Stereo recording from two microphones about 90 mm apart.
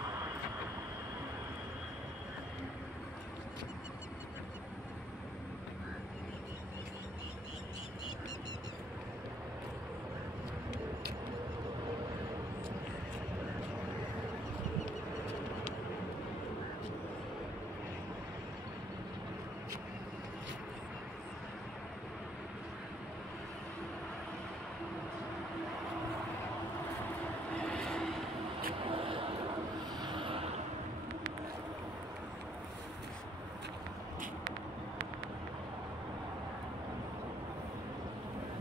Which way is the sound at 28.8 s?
90° right.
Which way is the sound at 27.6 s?
10° left (ahead or behind).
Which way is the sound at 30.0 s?
70° right (ahead or behind).